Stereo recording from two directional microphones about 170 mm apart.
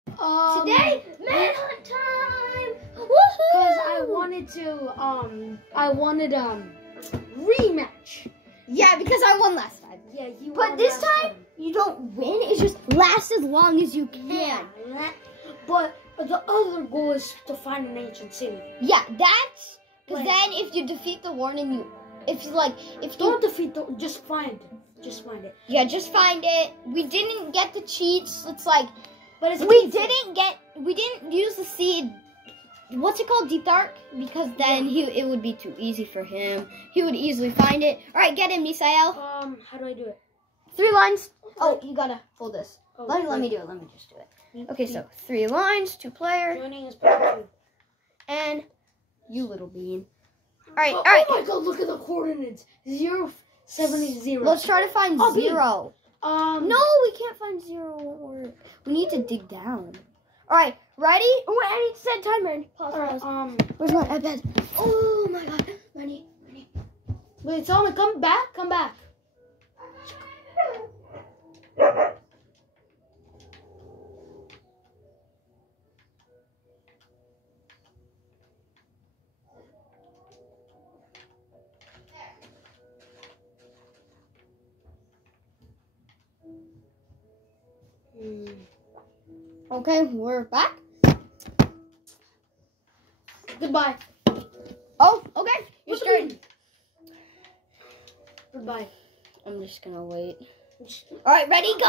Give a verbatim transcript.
Um, Today, manhunt time! Because I wanted to, um, I wanted, um, rematch. Yeah, because I won last time. Yeah, you won. But this time, time, you don't win. It's just last as long as you can. Yeah, but the other goal is to find an ancient city. Yeah, that's, because then if you defeat the warning, you, if you, like, if you... Don't defeat the, just find it. Just find it. Yeah, just find it. We didn't get the cheats. It's like, but it's we didn't get, we didn't use the seed. What's it called? Deep Dark? Because then yeah. he it would be too easy for him. He would easily find it. All right, get in, Misael. Um, how do I do it? Three lines. Oh, you gotta hold this. Oh, let, let me do it. Let me just do it. Okay, so three lines, two player. Joining is two. And you little bean. All right, oh, all right. Oh my God! Look at the coordinates. Zero. seventy zero. Let's try to find oh, zero. Um, no, we can't find zero. We need to dig down. All right, ready? Oh, I need to set timer. Pause. Right, um, where's my iPad? Oh my God, ready, ready. Wait, Solomon, come back, come back. Okay, we're back. Goodbye. Oh, okay. You're starting. Goodbye. I'm just gonna wait. All right, ready, go.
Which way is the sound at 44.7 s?
5° right (ahead or behind).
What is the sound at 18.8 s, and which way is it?
A child's voice, 25° right (ahead or behind).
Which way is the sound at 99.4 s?
35° right (ahead or behind).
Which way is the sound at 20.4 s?
30° right (ahead or behind).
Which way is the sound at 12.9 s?
35° right (ahead or behind).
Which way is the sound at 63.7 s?
25° right (ahead or behind).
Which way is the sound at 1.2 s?
85° right.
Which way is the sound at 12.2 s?
45° right (ahead or behind).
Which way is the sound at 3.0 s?
35° right (ahead or behind).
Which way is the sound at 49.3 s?
10° left (ahead or behind).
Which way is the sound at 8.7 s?
80° left.